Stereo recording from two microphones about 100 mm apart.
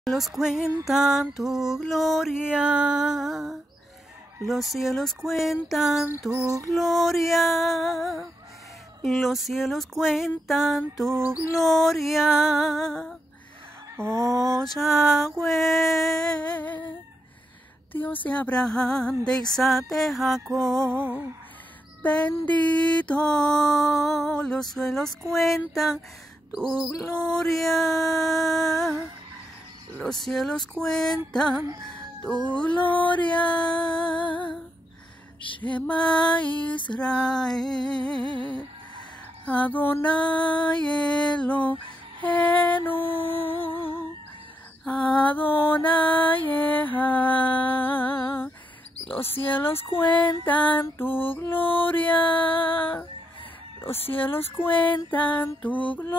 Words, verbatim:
Los cuentan tu gloria, los cielos cuentan tu gloria, los cielos cuentan tu gloria, oh Yahweh, Dios de Abraham, de Isaac, de Jacob, bendito, los cielos cuentan tu gloria. Los cielos cuentan tu gloria. Shema Israel, Adonai Elohenu, Adonai Echad. Los cielos cuentan tu gloria. Los cielos cuentan tu gloria.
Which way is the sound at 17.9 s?
20° left (ahead or behind).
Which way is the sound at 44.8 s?
10° left (ahead or behind).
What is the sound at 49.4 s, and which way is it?
Music, 20° left (ahead or behind).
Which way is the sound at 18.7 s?
5° left (ahead or behind).